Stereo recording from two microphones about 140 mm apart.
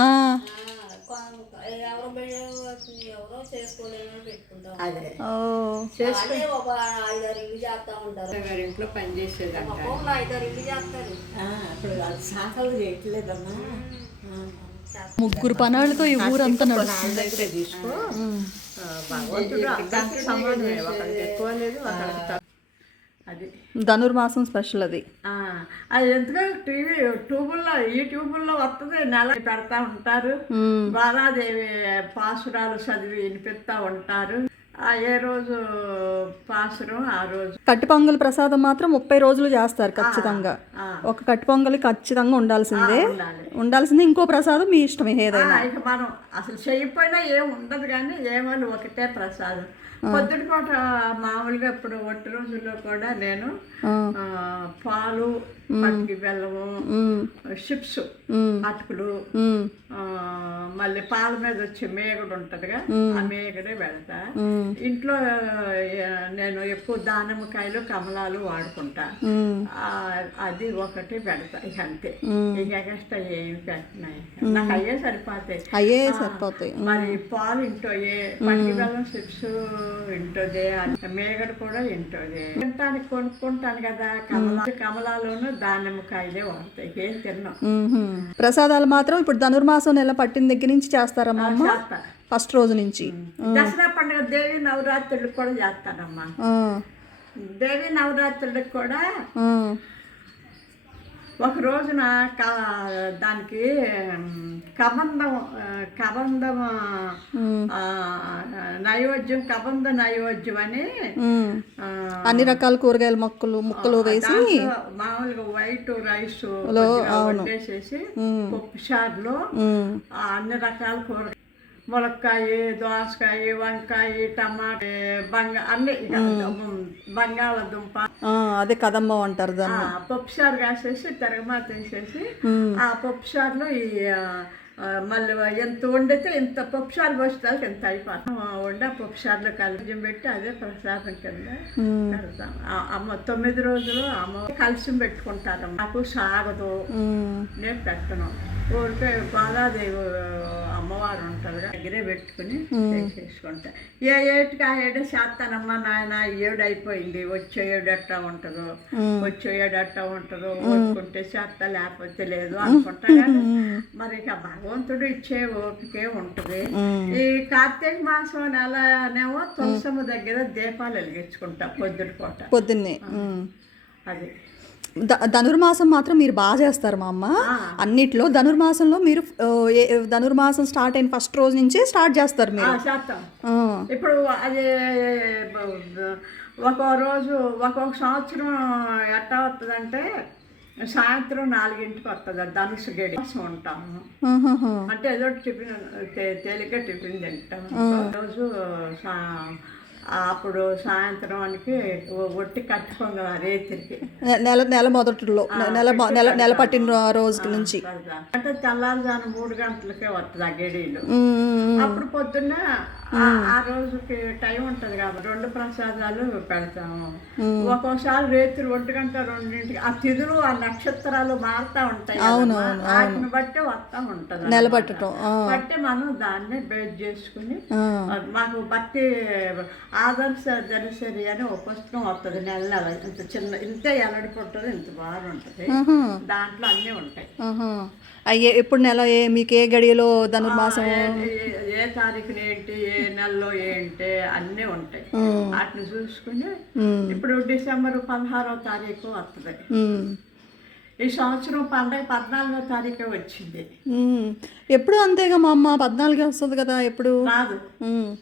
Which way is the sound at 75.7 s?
25° left (ahead or behind).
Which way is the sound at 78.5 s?
15° left (ahead or behind).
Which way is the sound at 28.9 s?
20° right (ahead or behind).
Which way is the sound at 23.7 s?
Centre (ahead or behind).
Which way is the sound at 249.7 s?
10° left (ahead or behind).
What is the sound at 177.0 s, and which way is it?
A woman's voice, 20° left (ahead or behind).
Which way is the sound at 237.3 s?
15° left (ahead or behind).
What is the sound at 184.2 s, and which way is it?
Speech, 30° right (ahead or behind).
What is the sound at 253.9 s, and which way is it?
Speech, 10° left (ahead or behind).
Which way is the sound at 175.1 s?
30° left (ahead or behind).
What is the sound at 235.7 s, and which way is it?
Speech, 15° left (ahead or behind).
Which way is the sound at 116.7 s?
25° left (ahead or behind).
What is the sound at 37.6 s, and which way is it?
A woman's voice, 20° left (ahead or behind).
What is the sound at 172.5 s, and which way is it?
A woman's voice, 30° left (ahead or behind).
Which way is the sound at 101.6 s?
25° right (ahead or behind).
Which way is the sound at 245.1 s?
20° left (ahead or behind).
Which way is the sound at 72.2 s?
15° left (ahead or behind).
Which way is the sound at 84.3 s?
15° left (ahead or behind).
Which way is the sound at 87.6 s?
15° left (ahead or behind).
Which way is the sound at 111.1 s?
15° left (ahead or behind).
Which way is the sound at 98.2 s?
20° right (ahead or behind).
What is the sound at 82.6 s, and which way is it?
Speech, 15° left (ahead or behind).